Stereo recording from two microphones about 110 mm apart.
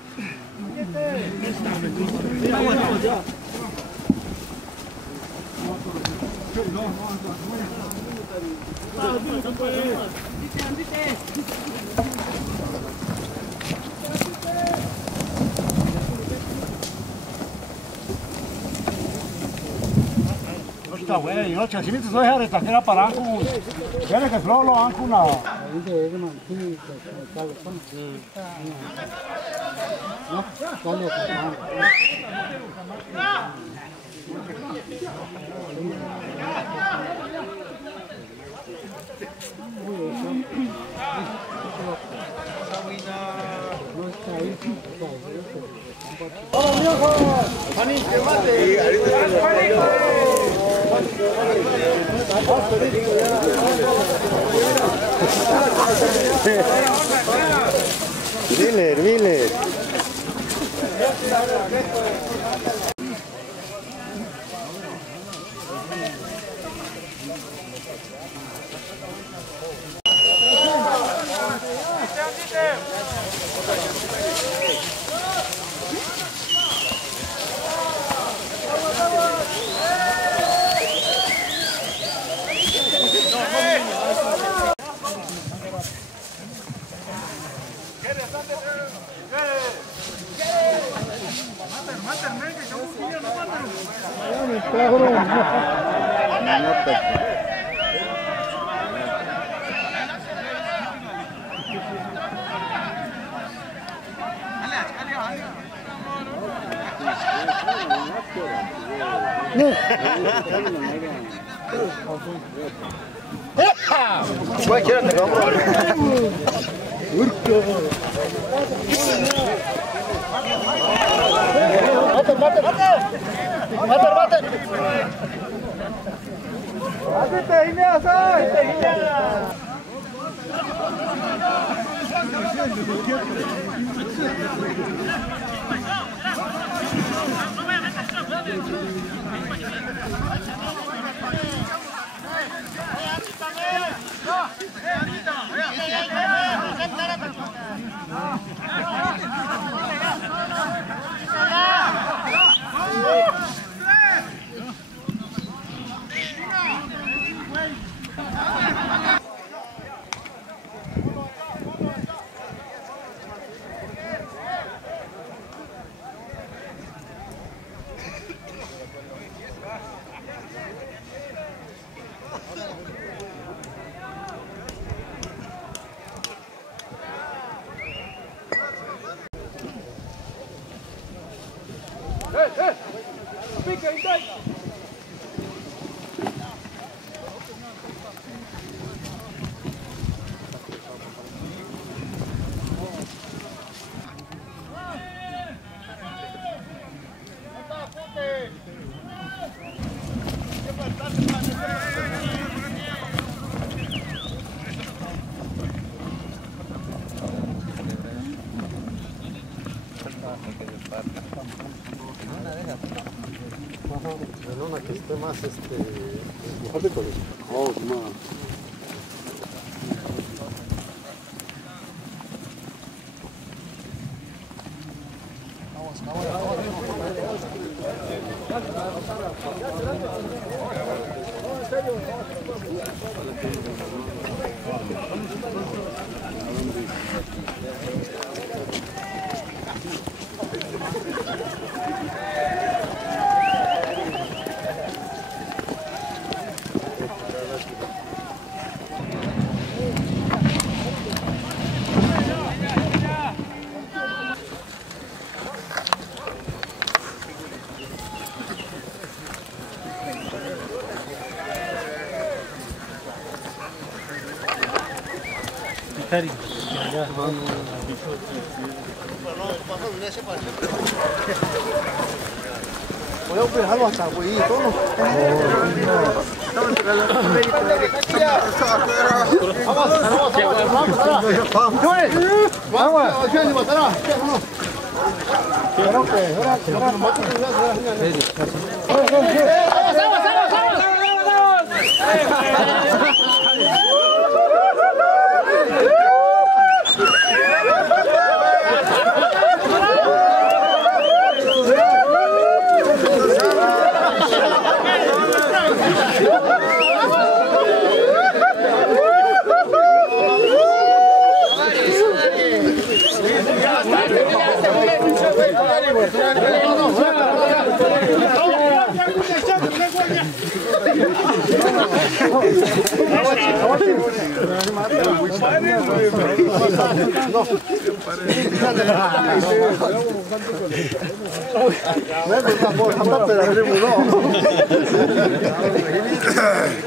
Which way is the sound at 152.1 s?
20° right (ahead or behind).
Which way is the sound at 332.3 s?
25° right (ahead or behind).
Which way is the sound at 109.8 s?
45° left (ahead or behind).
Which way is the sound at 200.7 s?
5° left (ahead or behind).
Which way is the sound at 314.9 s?
25° left (ahead or behind).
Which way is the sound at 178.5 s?
35° left (ahead or behind).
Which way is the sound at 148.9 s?
25° right (ahead or behind).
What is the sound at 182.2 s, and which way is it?
Speech, 45° left (ahead or behind).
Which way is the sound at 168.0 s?
35° left (ahead or behind).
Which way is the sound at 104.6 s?
5° right (ahead or behind).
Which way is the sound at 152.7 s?
40° right (ahead or behind).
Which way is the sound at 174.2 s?
30° left (ahead or behind).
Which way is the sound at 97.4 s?
20° right (ahead or behind).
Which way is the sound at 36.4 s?
Centre (ahead or behind).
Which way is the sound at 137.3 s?
10° left (ahead or behind).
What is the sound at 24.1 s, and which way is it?
Speech, 35° left (ahead or behind).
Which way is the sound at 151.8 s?
35° right (ahead or behind).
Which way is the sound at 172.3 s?
30° left (ahead or behind).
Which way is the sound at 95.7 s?
10° left (ahead or behind).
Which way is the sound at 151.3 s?
15° right (ahead or behind).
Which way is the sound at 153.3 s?
40° right (ahead or behind).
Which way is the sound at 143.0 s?
10° left (ahead or behind).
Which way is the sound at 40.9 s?
Centre (ahead or behind).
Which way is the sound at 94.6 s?
5° left (ahead or behind).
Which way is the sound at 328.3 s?
15° right (ahead or behind).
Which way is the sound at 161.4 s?
40° left (ahead or behind).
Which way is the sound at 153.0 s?
20° right (ahead or behind).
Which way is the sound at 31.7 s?
20° right (ahead or behind).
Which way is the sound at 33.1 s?
Centre (ahead or behind).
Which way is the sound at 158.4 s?
45° right (ahead or behind).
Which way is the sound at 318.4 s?
50° left (ahead or behind).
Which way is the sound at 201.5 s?
5° left (ahead or behind).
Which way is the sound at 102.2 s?
Centre (ahead or behind).